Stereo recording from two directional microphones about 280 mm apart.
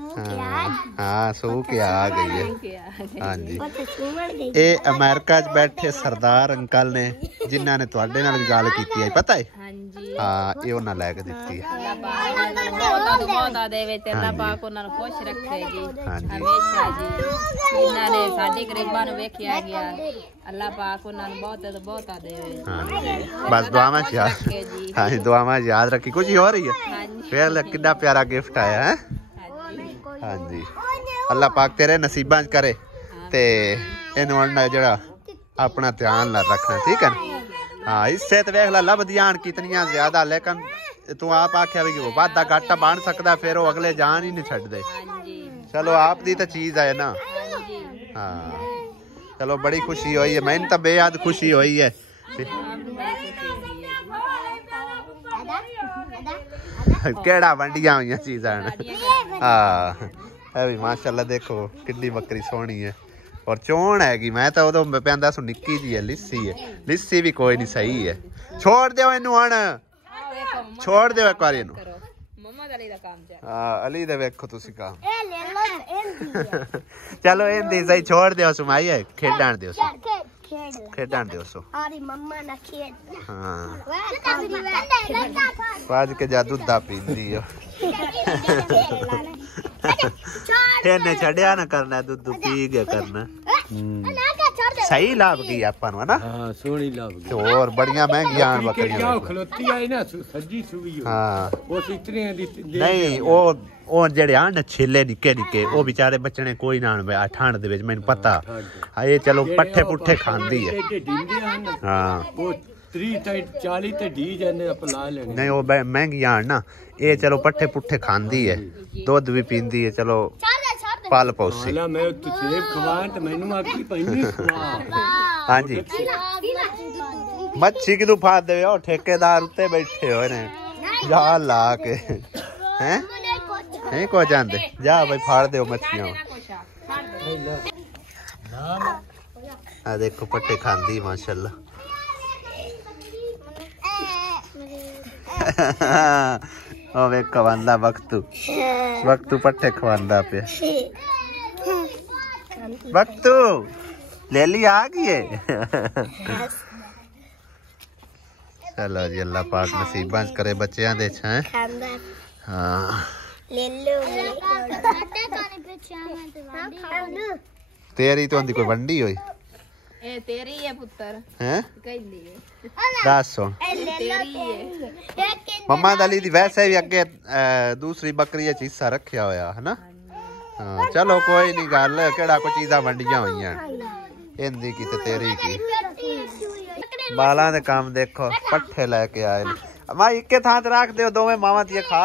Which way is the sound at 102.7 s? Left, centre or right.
Right.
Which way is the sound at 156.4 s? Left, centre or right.
Centre.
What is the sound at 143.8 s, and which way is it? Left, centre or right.
Babbling, right.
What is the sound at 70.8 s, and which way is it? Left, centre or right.
Speech, centre.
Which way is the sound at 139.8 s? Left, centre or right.
Centre.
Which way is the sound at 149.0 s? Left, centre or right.
Centre.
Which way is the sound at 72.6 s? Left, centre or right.
Right.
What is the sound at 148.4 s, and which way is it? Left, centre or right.
Speech, right.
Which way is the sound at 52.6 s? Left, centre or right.
Centre.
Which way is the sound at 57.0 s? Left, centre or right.
Centre.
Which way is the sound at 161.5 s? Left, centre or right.
Right.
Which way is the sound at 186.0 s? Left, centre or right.
Centre.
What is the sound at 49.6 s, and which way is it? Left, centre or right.
Speech, centre.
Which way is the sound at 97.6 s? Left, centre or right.
Centre.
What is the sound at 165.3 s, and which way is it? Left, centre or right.
A child's voice, centre.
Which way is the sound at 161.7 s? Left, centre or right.
Centre.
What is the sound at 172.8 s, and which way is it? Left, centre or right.
A man's voice, centre.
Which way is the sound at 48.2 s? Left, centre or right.
Right.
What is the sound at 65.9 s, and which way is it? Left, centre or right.
Speech, centre.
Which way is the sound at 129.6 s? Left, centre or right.
Right.